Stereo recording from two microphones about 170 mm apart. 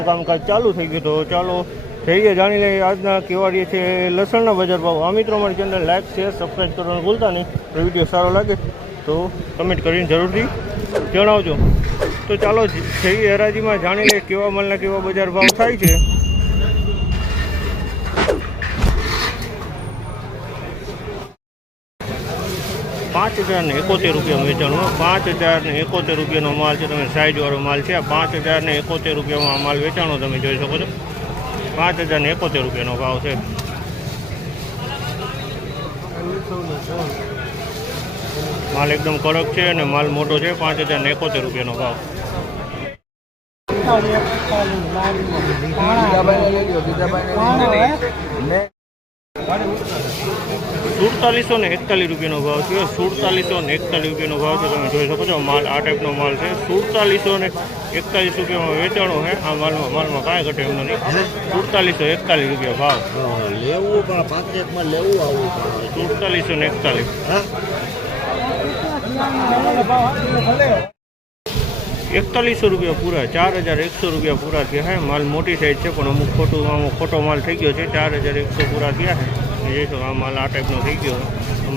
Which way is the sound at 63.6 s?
40° left (ahead or behind).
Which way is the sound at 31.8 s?
10° right (ahead or behind).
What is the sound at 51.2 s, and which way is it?
Speech, 5° right (ahead or behind).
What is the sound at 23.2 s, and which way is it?
Speech, 5° right (ahead or behind).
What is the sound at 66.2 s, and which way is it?
Speech, centre (ahead or behind).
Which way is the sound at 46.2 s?
25° left (ahead or behind).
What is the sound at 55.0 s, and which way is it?
Speech, 15° right (ahead or behind).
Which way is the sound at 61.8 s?
5° right (ahead or behind).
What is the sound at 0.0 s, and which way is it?
Speech, 20° right (ahead or behind).